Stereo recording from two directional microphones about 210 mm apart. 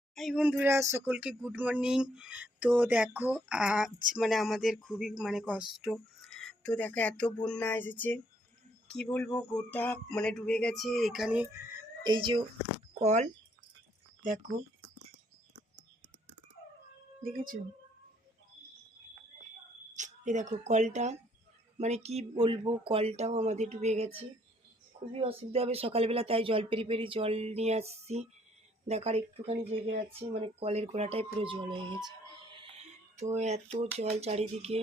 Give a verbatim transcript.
High বন্ধুরা, সকলকে good morning. তো দেখো আজ মানে আমাদের খুবই মানে কষ্ট। তো দেখো এত বন্যা এসেছে, কি বলবো, গোটা মানে ডুবে গেছে। এখানে এই যে কল দেখো, দেখেছো? এই দেখো কলটা, মানে কি বলবো, কলটাও আমাদের ডুবে গেছে। খুবই অসুবিধা হবে সকালবেলা, তাই জল পেরি পেরি জল নিয়ে আসছি। দেখার একটুখানি জেগে আছে, মানে কলের গোড়াটায় পুরো জল হয়ে গেছে। তো এত জল চারিদিকে।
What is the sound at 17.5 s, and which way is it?
Speech, 45° right (ahead or behind).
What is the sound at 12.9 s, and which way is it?
Speech, 35° right (ahead or behind).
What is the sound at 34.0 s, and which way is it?
Speech, 30° right (ahead or behind).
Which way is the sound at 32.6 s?
30° right (ahead or behind).